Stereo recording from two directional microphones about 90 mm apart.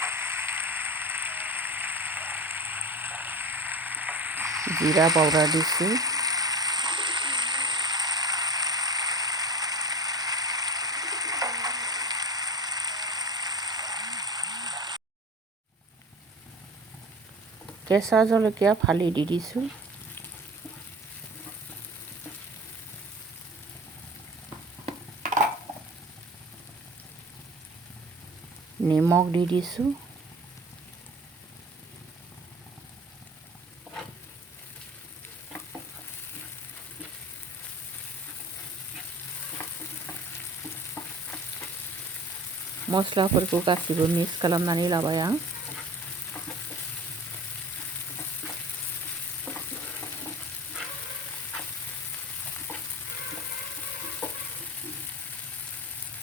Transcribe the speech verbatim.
জিরা পাউডার দিছি, কেঁচা জলকীয়া ফালি দি দিছোঁ, নিমখ দি দিছোঁ, मस्लाफोरखौ गासिबो मिक्स खालामनानै लाबाय आं।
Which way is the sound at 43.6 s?
60° right (ahead or behind).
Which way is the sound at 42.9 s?
55° right (ahead or behind).